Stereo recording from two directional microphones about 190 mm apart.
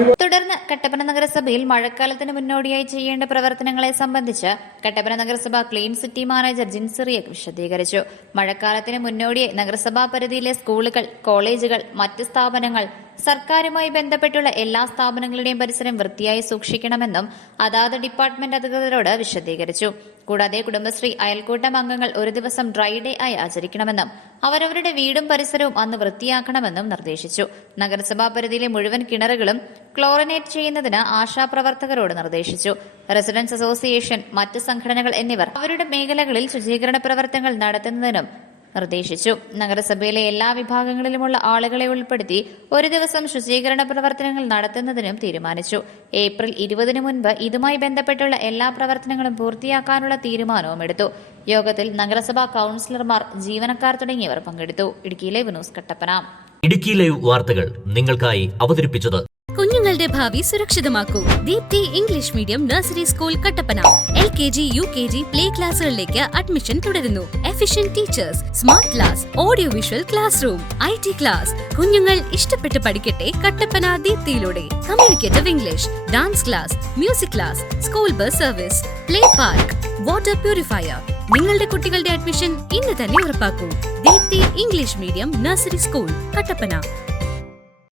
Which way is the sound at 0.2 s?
35° left (ahead or behind).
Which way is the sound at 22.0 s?
35° left (ahead or behind).